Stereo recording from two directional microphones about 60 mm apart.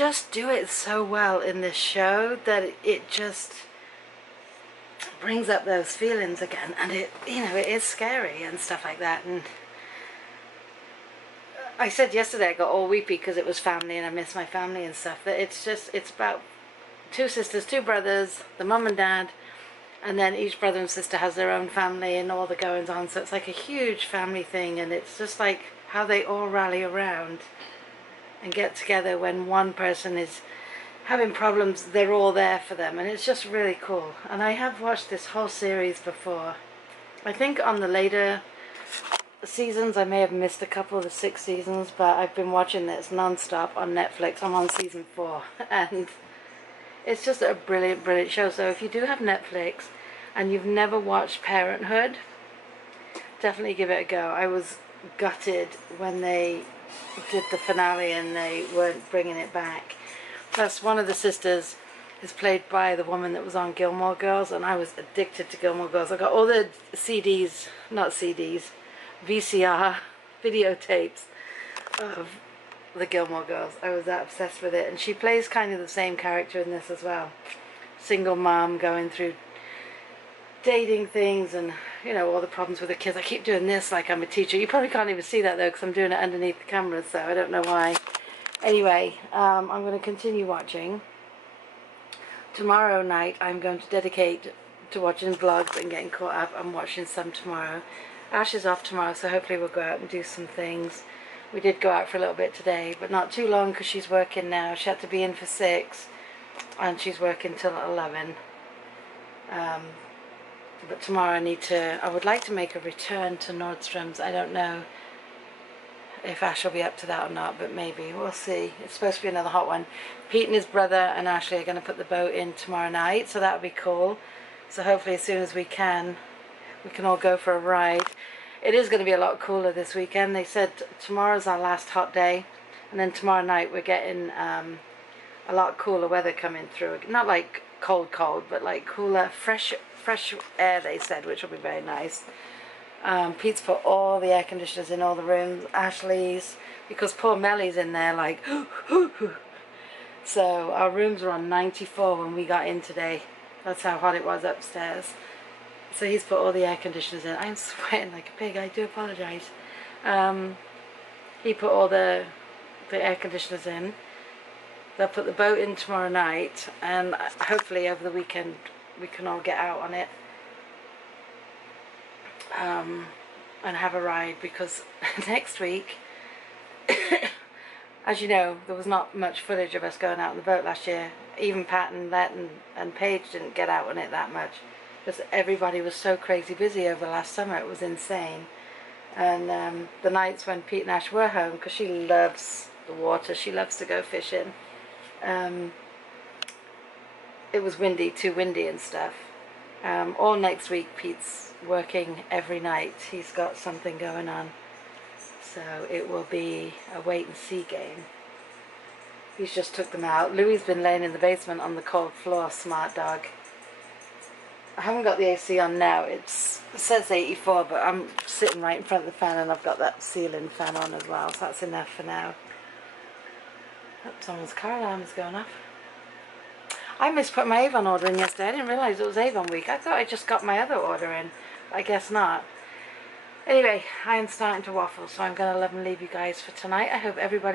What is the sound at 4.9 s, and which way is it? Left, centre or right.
Speech, centre.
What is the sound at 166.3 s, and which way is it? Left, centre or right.
Speech, centre.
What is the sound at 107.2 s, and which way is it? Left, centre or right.
Speech, centre.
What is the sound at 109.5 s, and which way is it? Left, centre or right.
Speech, left.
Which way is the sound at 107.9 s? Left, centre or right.
Centre.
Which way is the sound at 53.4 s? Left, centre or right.
Centre.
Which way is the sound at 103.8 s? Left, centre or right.
Centre.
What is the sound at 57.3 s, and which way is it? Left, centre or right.
Speech, left.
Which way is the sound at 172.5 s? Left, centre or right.
Centre.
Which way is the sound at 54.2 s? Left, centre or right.
Centre.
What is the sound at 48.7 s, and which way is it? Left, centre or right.
A woman's voice, centre.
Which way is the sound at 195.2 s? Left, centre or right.
Centre.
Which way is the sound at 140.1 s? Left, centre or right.
Centre.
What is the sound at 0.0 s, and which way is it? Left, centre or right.
A woman's voice, centre.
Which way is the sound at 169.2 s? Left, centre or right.
Centre.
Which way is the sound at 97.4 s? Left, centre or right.
Centre.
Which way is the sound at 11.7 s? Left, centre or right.
Centre.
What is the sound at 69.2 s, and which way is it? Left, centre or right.
A woman's voice, centre.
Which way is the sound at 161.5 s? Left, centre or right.
Centre.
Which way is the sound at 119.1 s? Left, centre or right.
Centre.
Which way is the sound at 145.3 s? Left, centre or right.
Centre.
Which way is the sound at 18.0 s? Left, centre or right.
Centre.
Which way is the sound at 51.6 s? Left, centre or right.
Centre.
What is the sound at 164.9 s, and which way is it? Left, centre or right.
Speech, centre.